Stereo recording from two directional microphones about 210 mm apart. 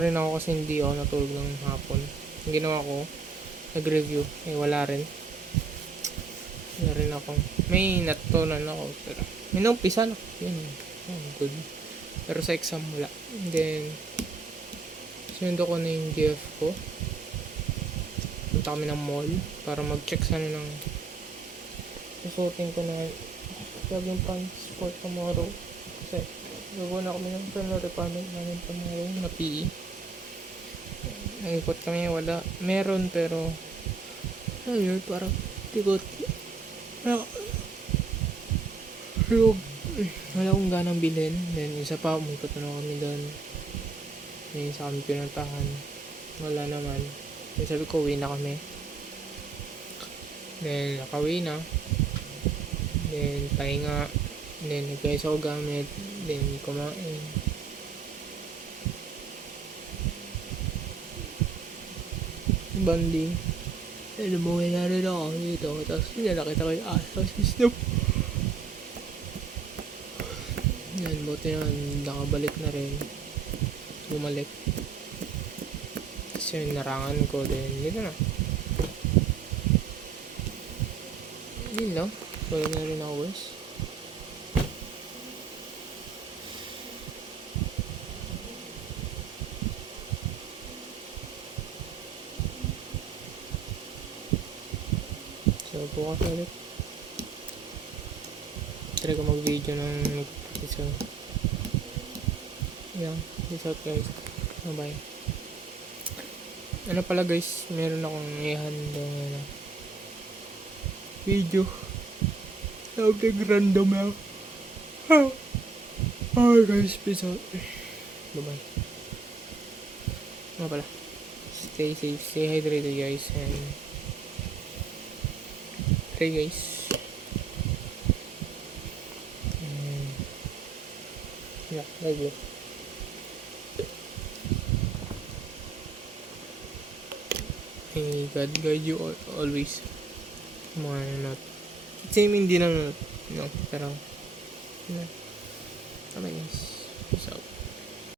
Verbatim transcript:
rin ako kasi hindi ako natulog ng hapon. Ang ginawa ko, nag-review, eh wala rin. Wala rin ako. May natutunan ako, pero may naumpisa na. Yan, oh, good. Pero sa exam wala. And then, sinundo ko na yung G F ko. Punta kami ng mall para mag-check sana ng susuotin ko na jogging pants for tomorrow. Kasi gagawa na kami ng final requirement namin tomorrow na P E. Nag-ikot kami, wala. Meron pero ayun, parang tikot. Pero wala akong ganang bilhin. Then isa pa, umikot na kami doon. May isa kami pinuntahan. Wala naman. Then sabi ko, uwi na kami. Then nakauwi na. Then pahinga. Then nagkayos ako gamit. Then kumain. Banding. Then umuwi na rin ako dito. Tapos nakita ko yung aso si Snoop. Yan, buti yan. Nakabalik na rin. Bumalik. Tapos yung narangan ko. Then dito na. Yun lang. Wala na rin ako guys. So, bukas ulit. Try ko mag-video ng mag-practice ko. Yeah, peace out guys. Bye-bye. Ano pala guys, meron akong ihanda na video. Tawag random lang. Oh guys, peace out. Bye-bye. Ano pala? Stay safe, stay hydrated guys, and pray guys. And yeah, like this. May God guide you always. Mga not. Same hindi na not. No, pero, you know. Bye guys. Peace out.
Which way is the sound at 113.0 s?
10° right (ahead or behind).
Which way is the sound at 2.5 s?
15° right (ahead or behind).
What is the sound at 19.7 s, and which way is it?
Speech, centre (ahead or behind).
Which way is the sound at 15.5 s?
5° right (ahead or behind).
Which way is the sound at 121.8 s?
10° right (ahead or behind).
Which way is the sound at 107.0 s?
10° right (ahead or behind).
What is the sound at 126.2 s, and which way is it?
Speech, 5° right (ahead or behind).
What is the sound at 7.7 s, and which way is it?
Speech, 5° right (ahead or behind).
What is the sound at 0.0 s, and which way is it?
Speech, 10° right (ahead or behind).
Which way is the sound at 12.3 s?
Centre (ahead or behind).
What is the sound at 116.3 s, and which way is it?
Speech, 10° right (ahead or behind).